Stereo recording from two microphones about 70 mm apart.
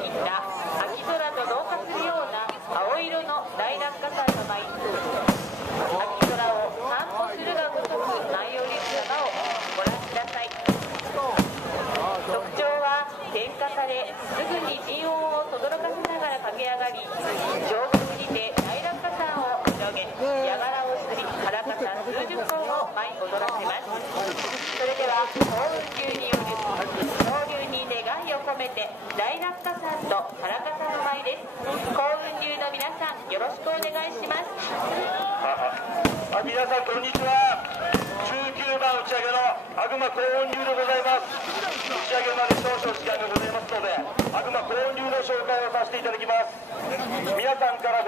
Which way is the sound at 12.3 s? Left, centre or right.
Left.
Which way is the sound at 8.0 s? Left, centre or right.
Left.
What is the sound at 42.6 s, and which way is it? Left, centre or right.
Speech, left.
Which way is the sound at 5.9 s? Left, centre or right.
Left.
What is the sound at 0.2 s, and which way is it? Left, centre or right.
Chatter, left.